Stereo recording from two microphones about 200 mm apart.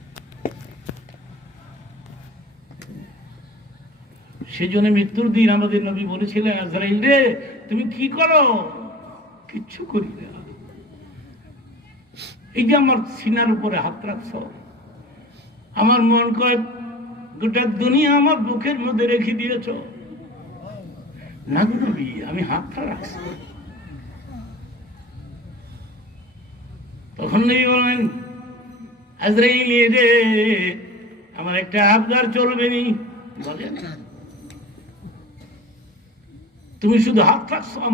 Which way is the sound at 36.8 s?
45° right (ahead or behind).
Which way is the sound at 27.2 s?
45° right (ahead or behind).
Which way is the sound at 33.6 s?
55° left (ahead or behind).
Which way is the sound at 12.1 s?
55° right (ahead or behind).